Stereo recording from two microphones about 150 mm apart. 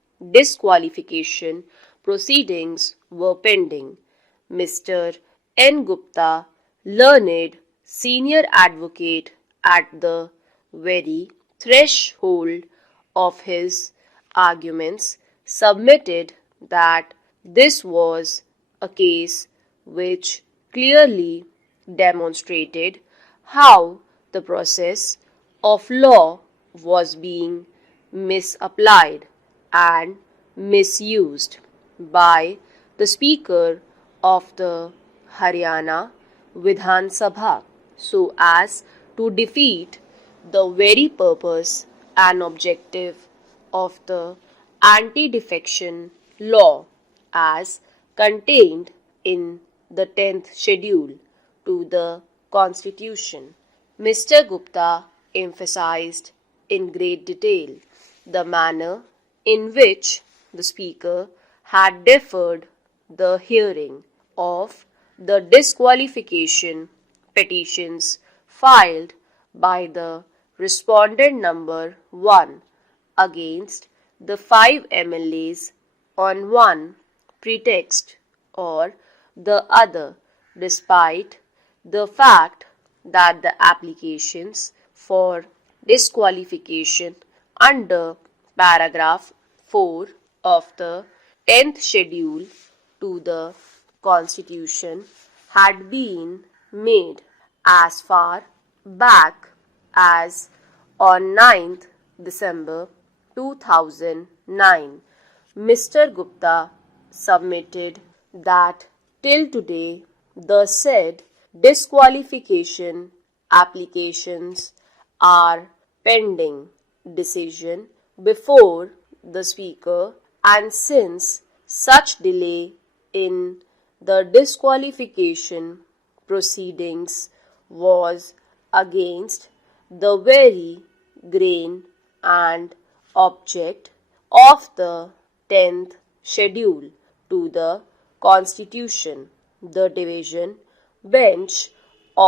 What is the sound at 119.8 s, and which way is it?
A woman's voice, 20° left (ahead or behind).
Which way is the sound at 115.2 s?
25° left (ahead or behind).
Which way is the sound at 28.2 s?
15° left (ahead or behind).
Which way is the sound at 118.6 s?
20° left (ahead or behind).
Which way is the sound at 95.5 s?
20° left (ahead or behind).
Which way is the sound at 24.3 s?
15° left (ahead or behind).